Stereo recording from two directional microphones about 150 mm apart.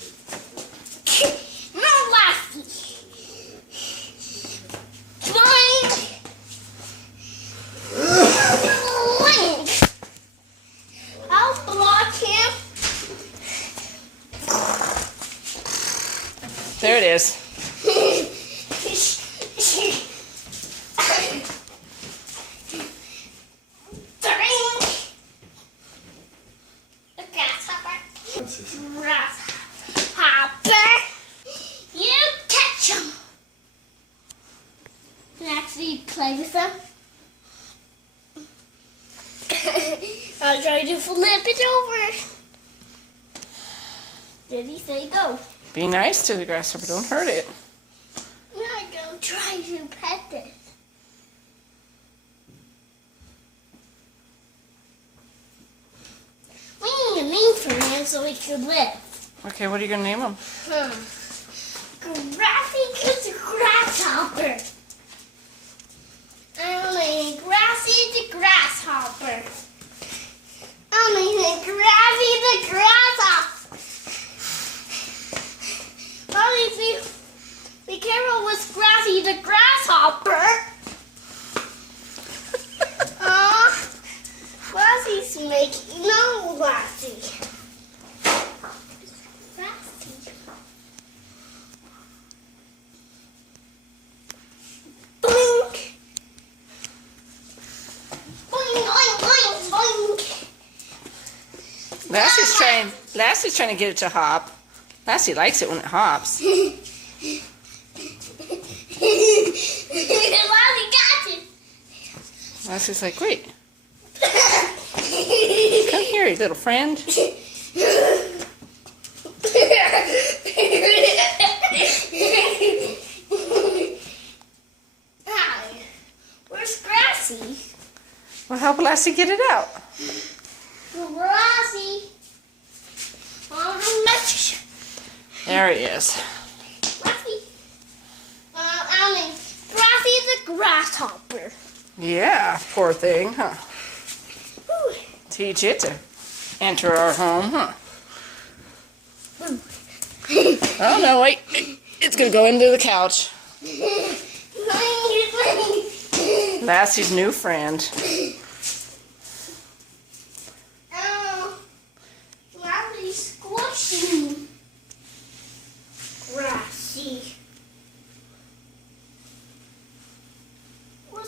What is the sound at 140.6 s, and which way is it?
A woman's voice, 30° left (ahead or behind).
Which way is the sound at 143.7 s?
10° left (ahead or behind).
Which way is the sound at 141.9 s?
15° left (ahead or behind).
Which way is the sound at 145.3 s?
15° left (ahead or behind).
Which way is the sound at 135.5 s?
Centre (ahead or behind).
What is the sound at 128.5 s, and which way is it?
A woman's voice, 15° left (ahead or behind).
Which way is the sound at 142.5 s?
Centre (ahead or behind).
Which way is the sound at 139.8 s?
50° left (ahead or behind).